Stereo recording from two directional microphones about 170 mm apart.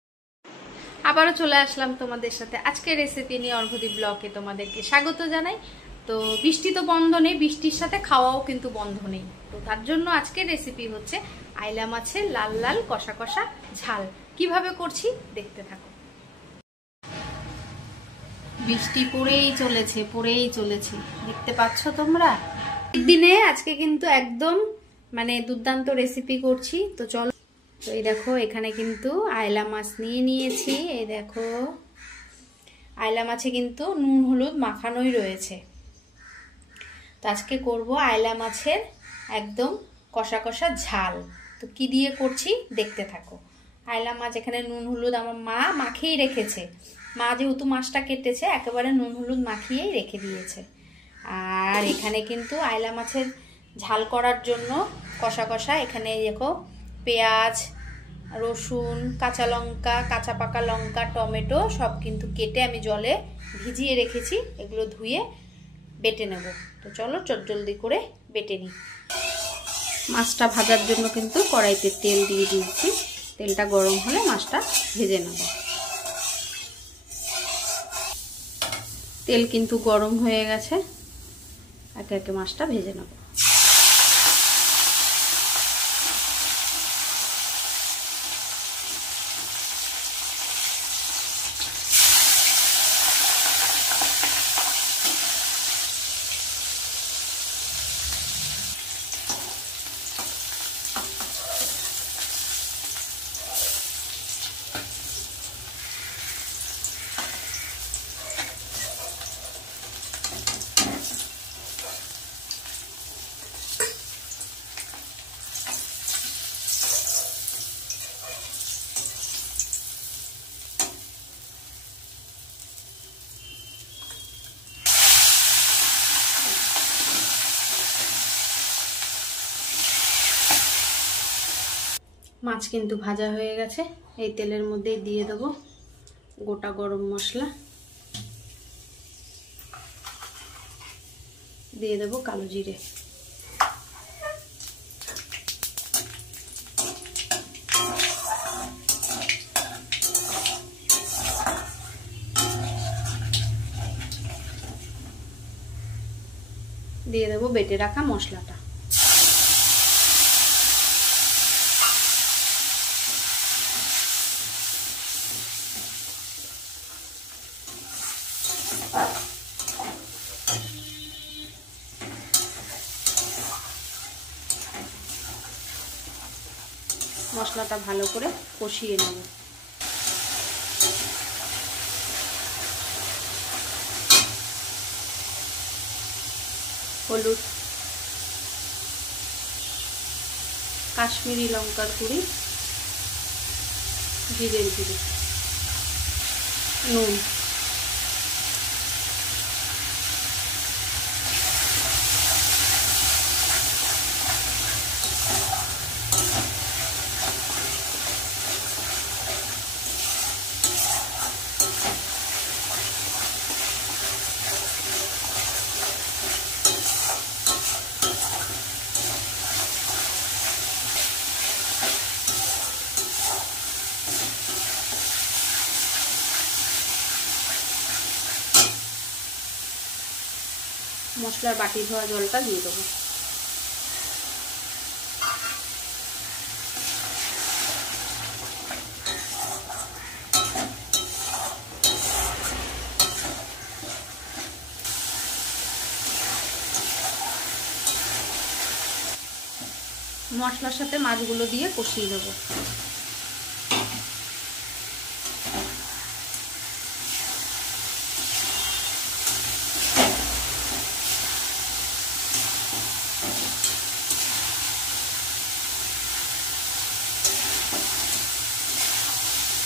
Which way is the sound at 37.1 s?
Centre (ahead or behind).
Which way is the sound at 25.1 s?
5° right (ahead or behind).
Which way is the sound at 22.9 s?
5° right (ahead or behind).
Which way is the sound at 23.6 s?
15° right (ahead or behind).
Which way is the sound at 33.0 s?
Centre (ahead or behind).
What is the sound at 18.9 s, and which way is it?
A woman's voice, 15° left (ahead or behind).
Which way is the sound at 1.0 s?
5° right (ahead or behind).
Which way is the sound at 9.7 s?
10° right (ahead or behind).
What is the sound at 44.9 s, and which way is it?
A woman's voice, 5° right (ahead or behind).